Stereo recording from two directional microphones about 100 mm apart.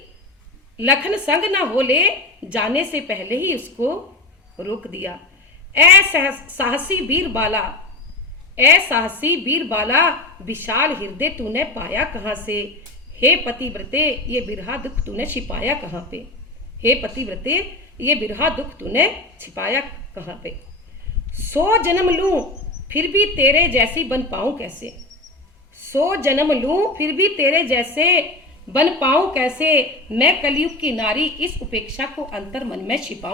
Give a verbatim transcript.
लखन संग न होले, जाने से पहले ही उसको रोक दिया। ऐ साहसी वीर बाला, ऐ साहसी वीर बाला, विशाल हृदय तूने पाया कहाँ से? हे पतिव्रते, ये बिरहा दुख तूने छिपाया कहाँ पे? हे पतिव्रते, ये बिरहा दुख तूने छिपाया कहाँ पे? सौ जन्म लूं फिर भी तेरे जैसी बन पाऊं कैसे? सौ जन्म लूं फिर भी तेरे जैसे बन पाऊं कैसे? मैं कलयुग की नारी इस उपेक्षा को अंतर मन में छिपाऊं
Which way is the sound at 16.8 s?
25° right (ahead or behind).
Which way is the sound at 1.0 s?
10° right (ahead or behind).